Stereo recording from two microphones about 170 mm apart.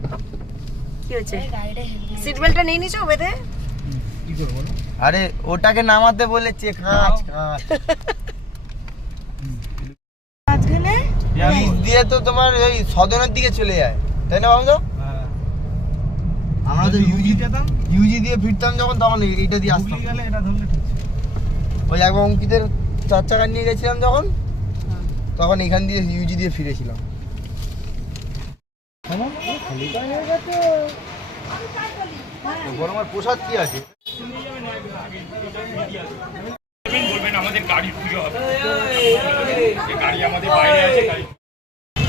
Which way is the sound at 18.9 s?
30° left (ahead or behind).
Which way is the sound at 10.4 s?
45° left (ahead or behind).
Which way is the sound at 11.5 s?
30° left (ahead or behind).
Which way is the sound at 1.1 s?
10° right (ahead or behind).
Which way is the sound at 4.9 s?
50° left (ahead or behind).